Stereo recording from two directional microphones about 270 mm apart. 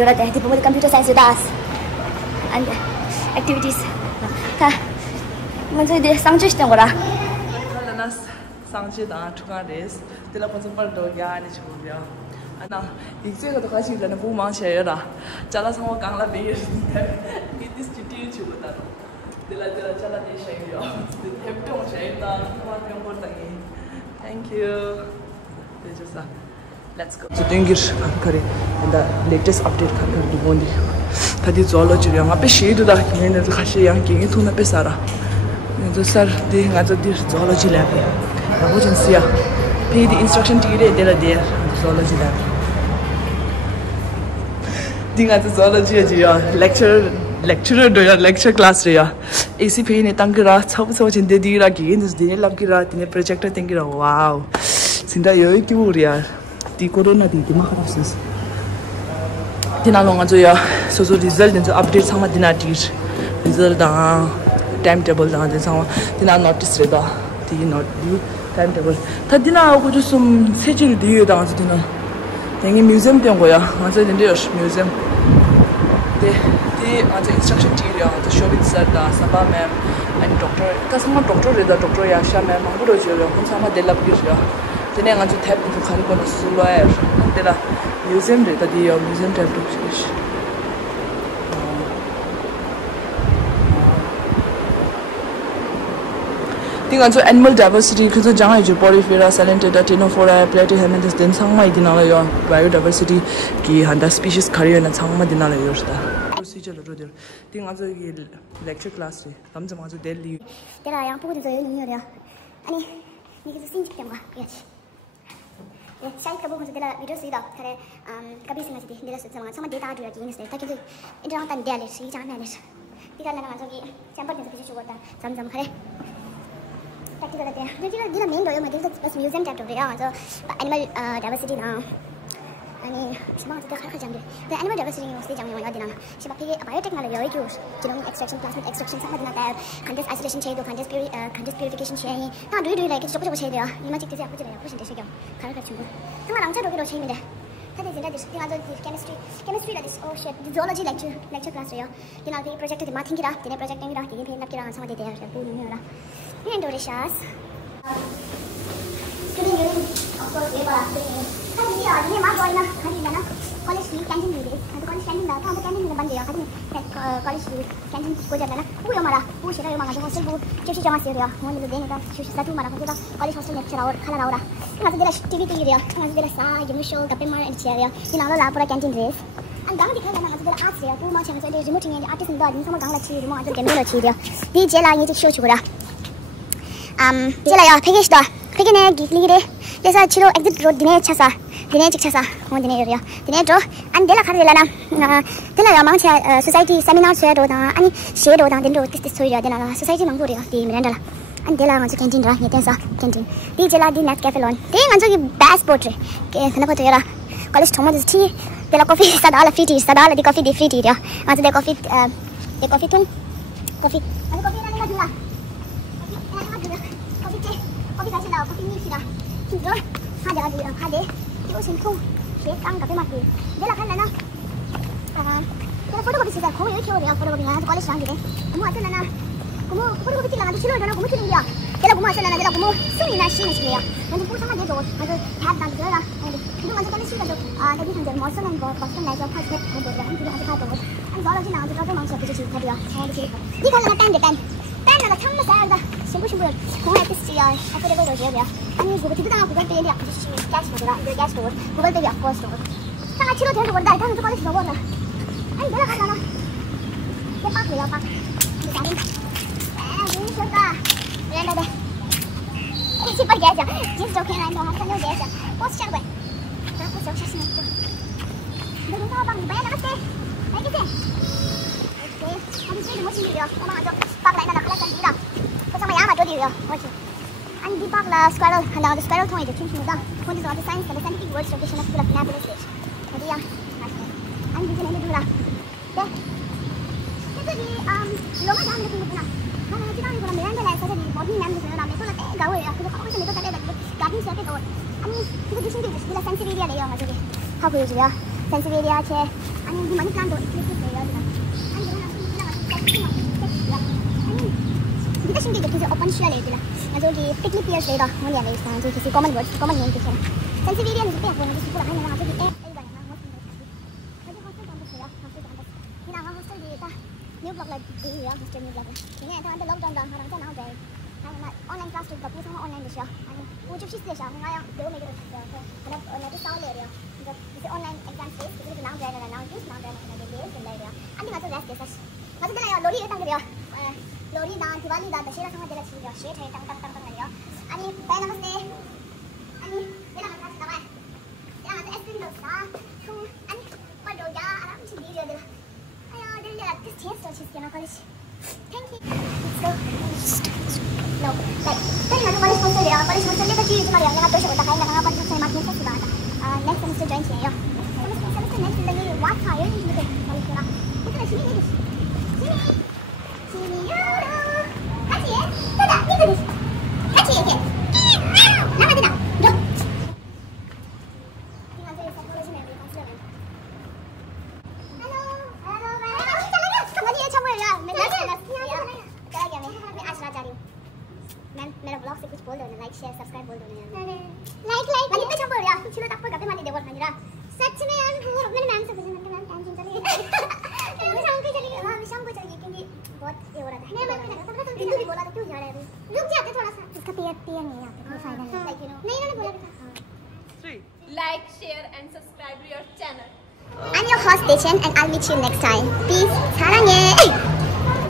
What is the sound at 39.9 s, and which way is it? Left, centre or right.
Speech, centre.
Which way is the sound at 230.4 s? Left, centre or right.
Centre.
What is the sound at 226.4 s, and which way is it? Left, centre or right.
Speech, centre.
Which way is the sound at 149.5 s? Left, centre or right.
Centre.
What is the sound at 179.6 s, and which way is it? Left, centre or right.
A child's voice, left.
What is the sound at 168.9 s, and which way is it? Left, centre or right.
Speech, centre.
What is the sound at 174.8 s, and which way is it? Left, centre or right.
A child's voice, centre.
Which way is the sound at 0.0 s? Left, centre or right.
Centre.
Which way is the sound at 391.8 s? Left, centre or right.
Centre.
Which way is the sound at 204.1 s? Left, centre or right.
Centre.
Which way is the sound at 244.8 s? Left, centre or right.
Right.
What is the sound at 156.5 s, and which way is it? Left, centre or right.
A woman's voice, centre.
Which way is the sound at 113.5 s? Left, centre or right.
Centre.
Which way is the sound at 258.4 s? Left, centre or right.
Centre.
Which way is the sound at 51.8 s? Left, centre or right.
Centre.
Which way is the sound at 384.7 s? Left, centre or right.
Centre.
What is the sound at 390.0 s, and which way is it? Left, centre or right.
Laughter, centre.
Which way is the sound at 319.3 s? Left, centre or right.
Left.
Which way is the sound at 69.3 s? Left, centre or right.
Centre.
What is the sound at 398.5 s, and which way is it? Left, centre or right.
A child's voice, right.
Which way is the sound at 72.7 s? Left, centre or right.
Centre.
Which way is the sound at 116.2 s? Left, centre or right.
Centre.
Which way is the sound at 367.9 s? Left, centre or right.
Centre.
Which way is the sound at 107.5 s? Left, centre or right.
Centre.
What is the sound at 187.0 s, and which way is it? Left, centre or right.
A child's voice, centre.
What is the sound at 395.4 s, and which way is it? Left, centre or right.
A child's voice, centre.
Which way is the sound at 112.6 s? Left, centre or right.
Centre.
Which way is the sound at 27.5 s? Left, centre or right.
Centre.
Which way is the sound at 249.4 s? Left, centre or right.
Right.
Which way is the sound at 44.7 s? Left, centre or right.
Centre.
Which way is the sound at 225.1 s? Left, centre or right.
Right.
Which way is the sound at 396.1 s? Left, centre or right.
Right.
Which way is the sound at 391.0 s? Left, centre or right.
Right.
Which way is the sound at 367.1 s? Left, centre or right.
Centre.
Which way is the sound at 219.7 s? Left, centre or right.
Centre.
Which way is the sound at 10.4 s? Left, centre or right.
Centre.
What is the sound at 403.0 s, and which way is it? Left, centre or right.
Speech, centre.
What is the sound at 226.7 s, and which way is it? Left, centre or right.
Speech, centre.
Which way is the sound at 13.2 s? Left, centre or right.
Centre.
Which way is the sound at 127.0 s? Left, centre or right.
Centre.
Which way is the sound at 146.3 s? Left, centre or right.
Centre.